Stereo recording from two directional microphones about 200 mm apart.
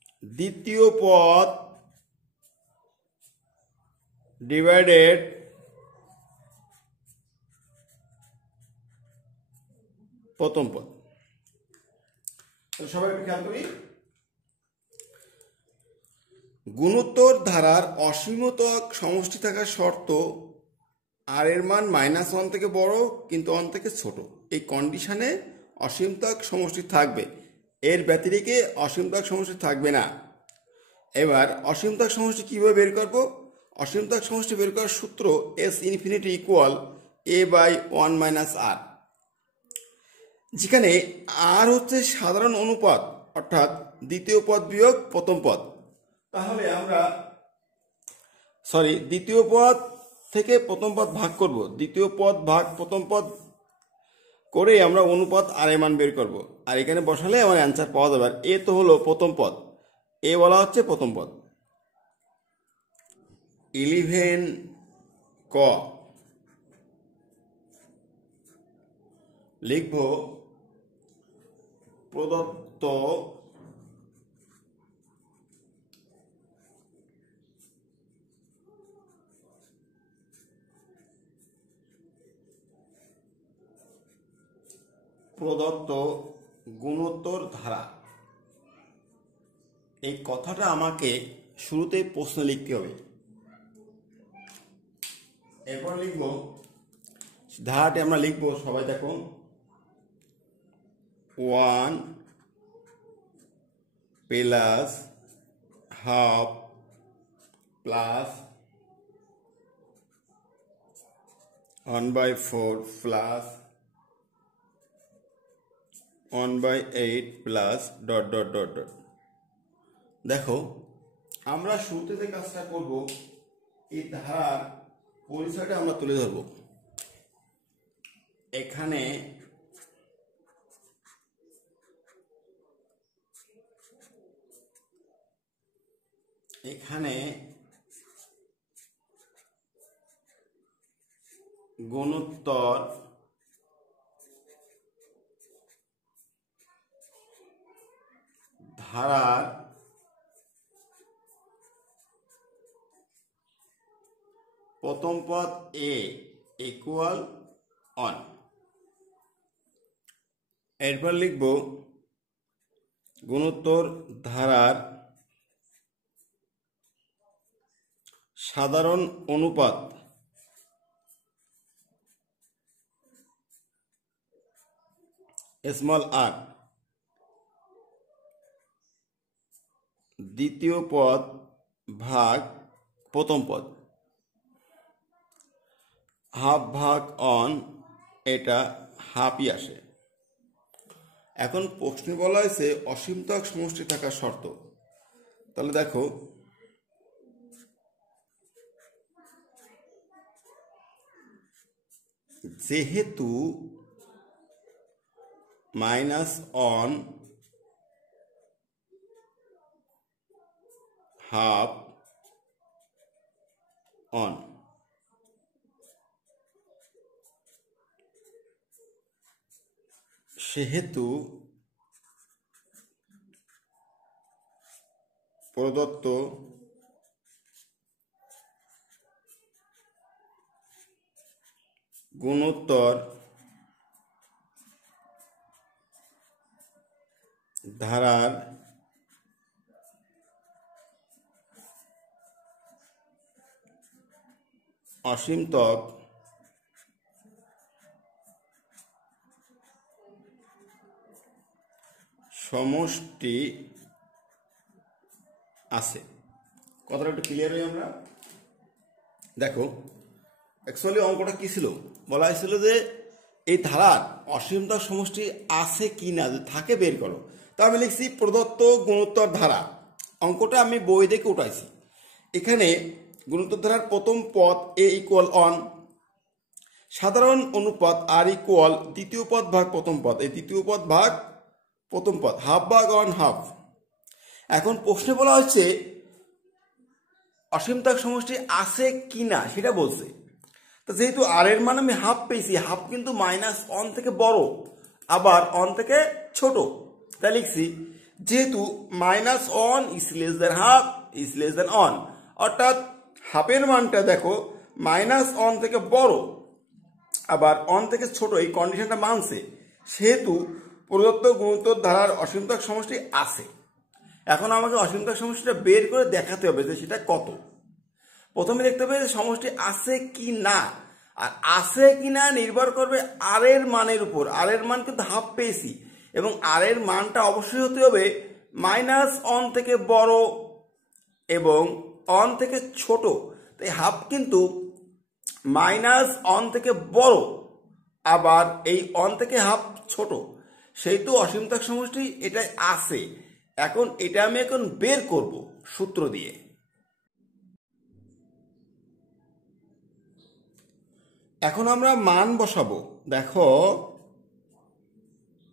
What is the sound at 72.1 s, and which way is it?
A man's voice, 30° right (ahead or behind).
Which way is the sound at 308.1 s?
15° left (ahead or behind).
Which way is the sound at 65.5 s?
45° right (ahead or behind).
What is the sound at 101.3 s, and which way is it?
Speech, 45° right (ahead or behind).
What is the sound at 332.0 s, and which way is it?
Speech, 10° left (ahead or behind).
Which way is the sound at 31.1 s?
40° right (ahead or behind).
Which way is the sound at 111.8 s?
45° right (ahead or behind).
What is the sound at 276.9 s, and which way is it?
A man's voice, 35° right (ahead or behind).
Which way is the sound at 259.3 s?
55° right (ahead or behind).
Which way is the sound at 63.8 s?
45° right (ahead or behind).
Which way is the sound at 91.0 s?
45° right (ahead or behind).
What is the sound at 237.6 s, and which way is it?
Speech, 40° right (ahead or behind).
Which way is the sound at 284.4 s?
35° right (ahead or behind).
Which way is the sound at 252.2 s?
40° right (ahead or behind).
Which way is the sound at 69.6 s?
45° right (ahead or behind).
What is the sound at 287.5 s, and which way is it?
A man's voice, centre (ahead or behind).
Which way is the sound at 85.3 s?
30° right (ahead or behind).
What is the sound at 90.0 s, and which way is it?
A man's voice, 30° right (ahead or behind).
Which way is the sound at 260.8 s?
50° right (ahead or behind).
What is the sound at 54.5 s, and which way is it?
A man's voice, 30° right (ahead or behind).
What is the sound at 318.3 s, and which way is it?
A man's voice, 10° left (ahead or behind).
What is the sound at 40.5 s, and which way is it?
A woman's voice, 45° right (ahead or behind).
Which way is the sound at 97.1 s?
35° right (ahead or behind).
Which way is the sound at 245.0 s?
35° right (ahead or behind).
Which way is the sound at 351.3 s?
25° right (ahead or behind).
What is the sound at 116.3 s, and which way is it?
Speech, 45° right (ahead or behind).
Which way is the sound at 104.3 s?
45° right (ahead or behind).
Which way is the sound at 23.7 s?
45° right (ahead or behind).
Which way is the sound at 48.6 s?
30° right (ahead or behind).